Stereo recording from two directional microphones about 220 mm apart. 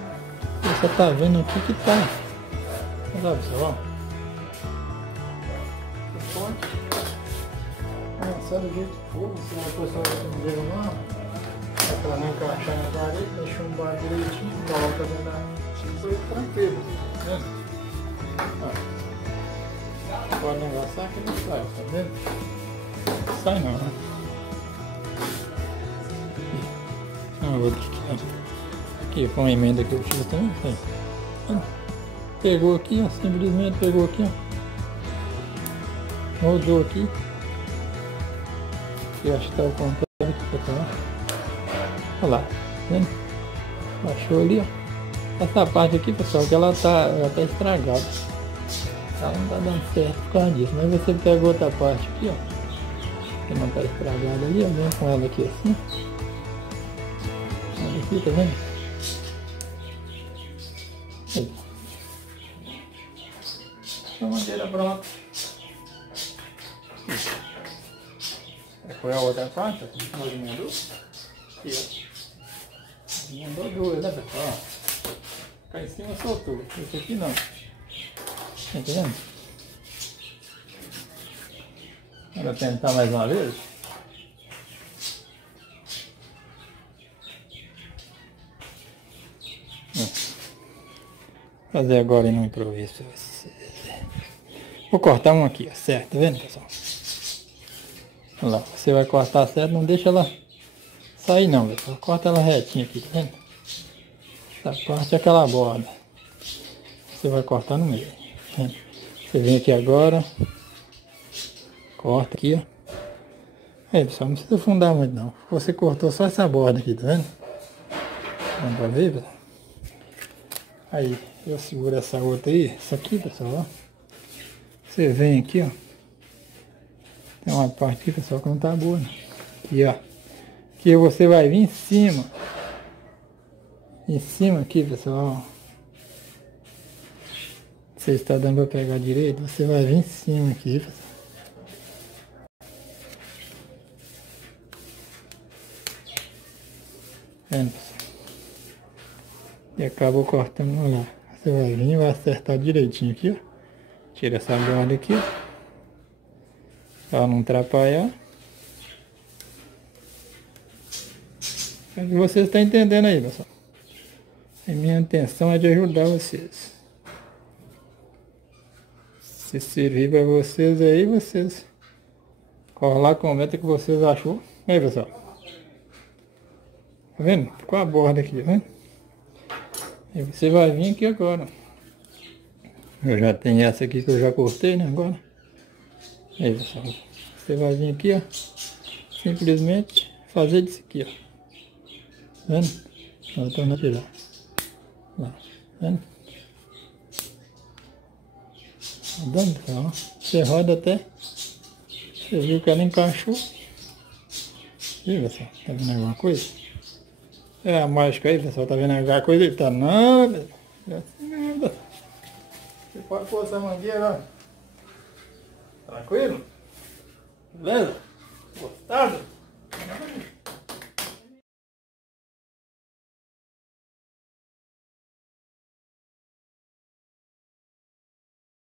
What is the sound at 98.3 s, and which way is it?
Speech, 20° right (ahead or behind).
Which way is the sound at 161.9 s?
30° right (ahead or behind).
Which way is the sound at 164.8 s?
35° right (ahead or behind).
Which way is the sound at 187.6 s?
30° right (ahead or behind).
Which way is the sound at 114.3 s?
20° right (ahead or behind).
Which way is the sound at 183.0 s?
30° right (ahead or behind).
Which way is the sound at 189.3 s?
30° right (ahead or behind).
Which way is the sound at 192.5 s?
25° right (ahead or behind).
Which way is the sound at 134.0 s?
25° right (ahead or behind).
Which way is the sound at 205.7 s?
25° right (ahead or behind).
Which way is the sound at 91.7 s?
30° right (ahead or behind).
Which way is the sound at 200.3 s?
30° right (ahead or behind).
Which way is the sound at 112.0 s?
25° right (ahead or behind).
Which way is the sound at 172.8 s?
30° right (ahead or behind).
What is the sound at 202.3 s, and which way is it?
Speech, 35° right (ahead or behind).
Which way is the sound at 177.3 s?
35° right (ahead or behind).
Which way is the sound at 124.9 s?
30° right (ahead or behind).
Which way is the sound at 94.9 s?
30° right (ahead or behind).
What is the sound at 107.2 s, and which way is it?
Speech, 25° right (ahead or behind).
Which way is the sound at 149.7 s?
35° right (ahead or behind).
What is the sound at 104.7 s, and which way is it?
Speech, 20° right (ahead or behind).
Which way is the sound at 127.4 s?
30° right (ahead or behind).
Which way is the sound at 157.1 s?
30° right (ahead or behind).